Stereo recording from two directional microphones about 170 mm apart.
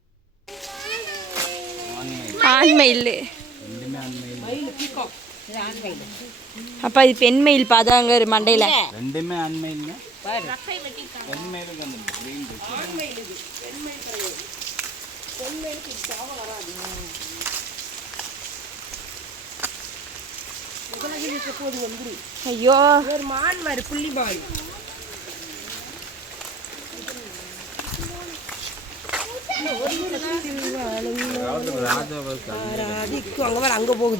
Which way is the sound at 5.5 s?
65° left (ahead or behind).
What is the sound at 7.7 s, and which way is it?
Speech, 15° left (ahead or behind).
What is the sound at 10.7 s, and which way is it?
Speech, 25° right (ahead or behind).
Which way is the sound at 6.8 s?
5° left (ahead or behind).